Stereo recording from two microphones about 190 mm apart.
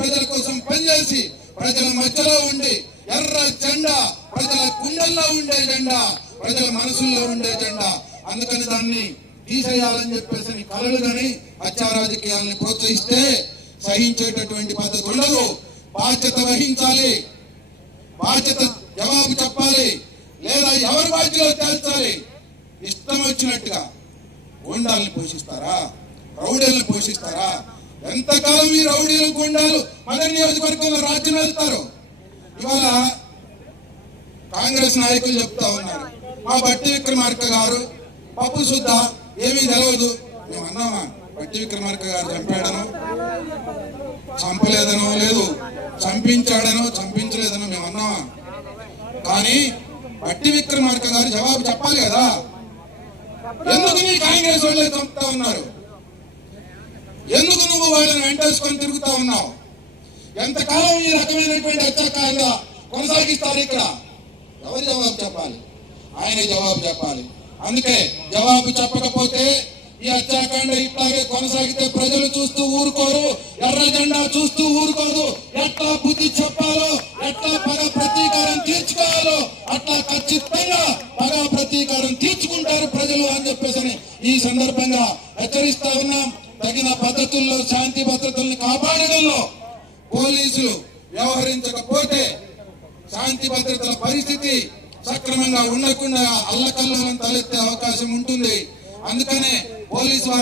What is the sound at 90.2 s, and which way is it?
A man's voice, 65° left (ahead or behind).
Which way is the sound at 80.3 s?
30° left (ahead or behind).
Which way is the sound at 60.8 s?
30° left (ahead or behind).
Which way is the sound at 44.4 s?
65° left (ahead or behind).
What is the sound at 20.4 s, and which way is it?
A man's voice, 60° left (ahead or behind).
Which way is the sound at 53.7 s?
60° left (ahead or behind).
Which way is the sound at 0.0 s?
65° left (ahead or behind).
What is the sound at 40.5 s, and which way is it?
A man's voice, 65° left (ahead or behind).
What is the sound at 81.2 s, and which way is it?
A man's voice, 30° left (ahead or behind).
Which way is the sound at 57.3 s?
60° left (ahead or behind).